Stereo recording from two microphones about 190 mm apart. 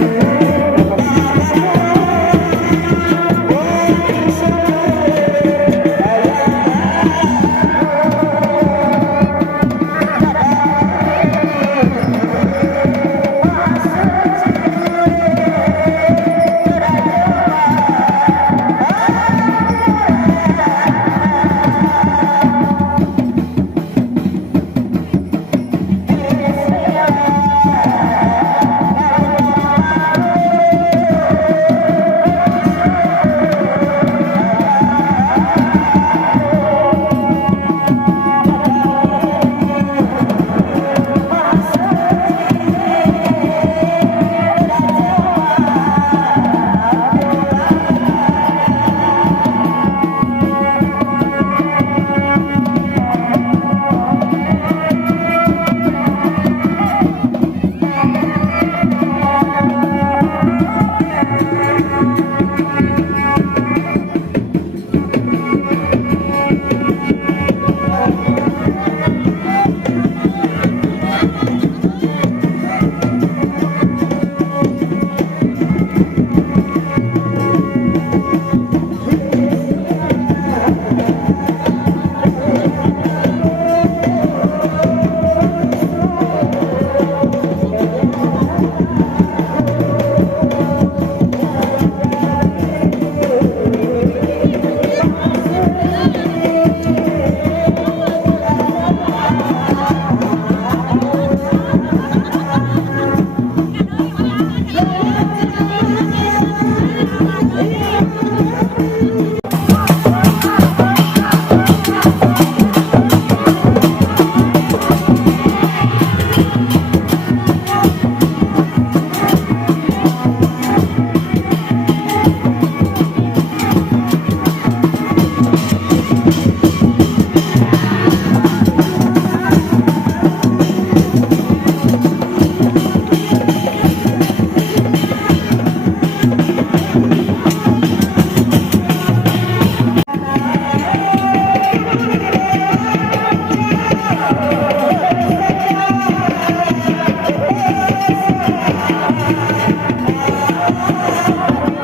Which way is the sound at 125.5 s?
25° left (ahead or behind).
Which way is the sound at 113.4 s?
20° left (ahead or behind).